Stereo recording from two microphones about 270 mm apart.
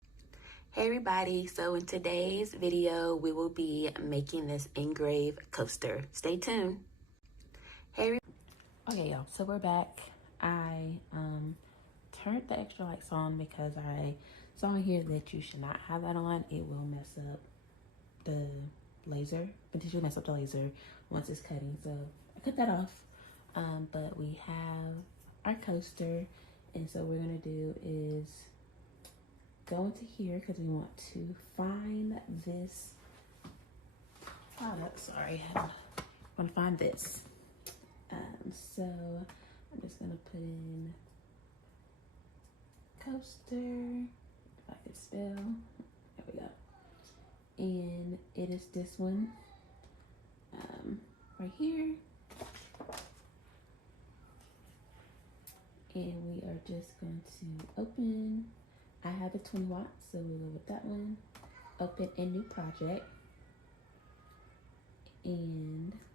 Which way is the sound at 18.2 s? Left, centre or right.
Left.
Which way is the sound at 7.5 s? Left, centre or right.
Centre.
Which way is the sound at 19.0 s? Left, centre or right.
Left.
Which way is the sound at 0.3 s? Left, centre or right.
Centre.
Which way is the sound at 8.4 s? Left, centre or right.
Left.